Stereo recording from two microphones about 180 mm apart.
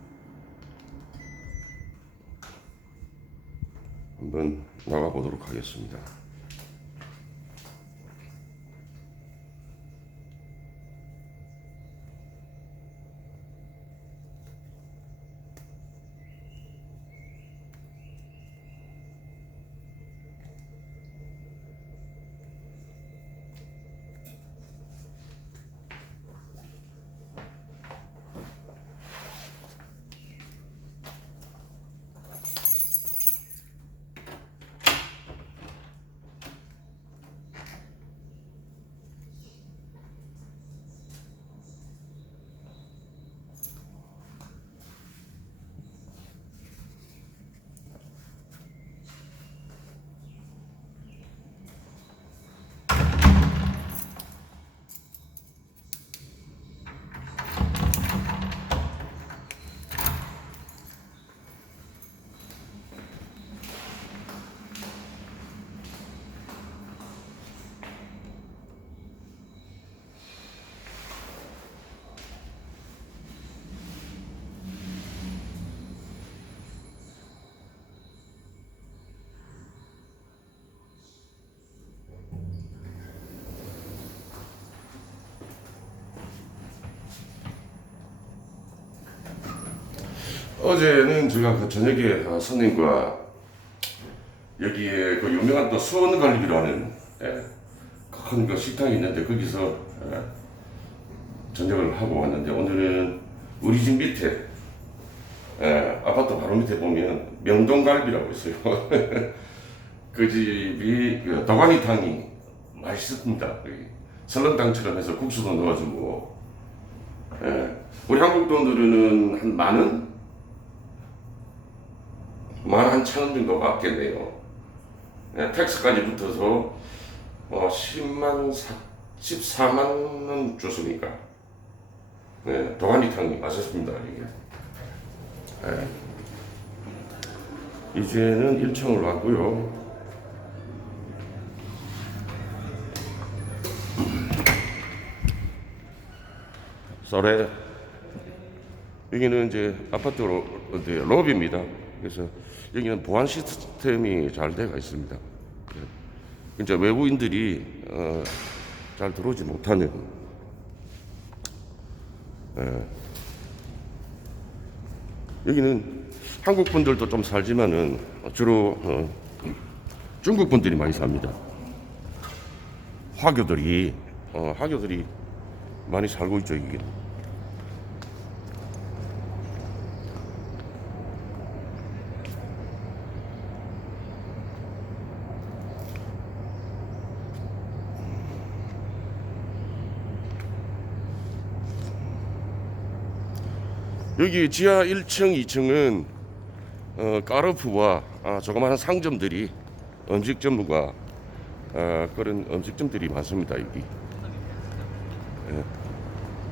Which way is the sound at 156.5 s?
5° left (ahead or behind).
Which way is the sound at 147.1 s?
10° left (ahead or behind).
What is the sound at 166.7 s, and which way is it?
A man's voice, 5° left (ahead or behind).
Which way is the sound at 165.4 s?
20° left (ahead or behind).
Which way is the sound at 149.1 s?
5° left (ahead or behind).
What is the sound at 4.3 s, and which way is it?
Speech, 5° right (ahead or behind).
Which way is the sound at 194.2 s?
5° left (ahead or behind).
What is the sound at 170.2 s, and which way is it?
A man's voice, 5° right (ahead or behind).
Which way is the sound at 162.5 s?
15° left (ahead or behind).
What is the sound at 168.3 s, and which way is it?
Speech, 10° left (ahead or behind).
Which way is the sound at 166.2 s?
10° left (ahead or behind).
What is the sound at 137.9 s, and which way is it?
Speech, 10° right (ahead or behind).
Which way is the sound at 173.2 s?
15° right (ahead or behind).